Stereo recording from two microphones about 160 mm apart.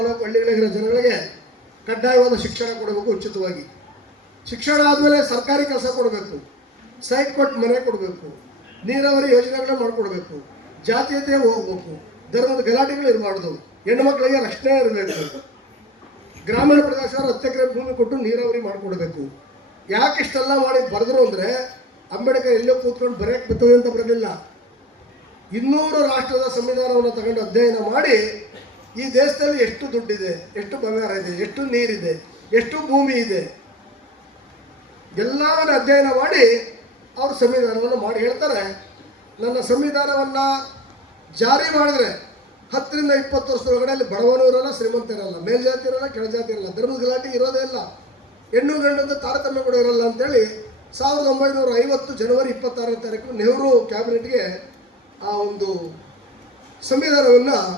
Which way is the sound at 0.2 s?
90° right.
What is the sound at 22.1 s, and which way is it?
A man's voice, 90° right.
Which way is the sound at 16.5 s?
90° right.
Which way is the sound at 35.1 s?
90° right.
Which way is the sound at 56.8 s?
90° right.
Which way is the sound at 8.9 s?
90° right.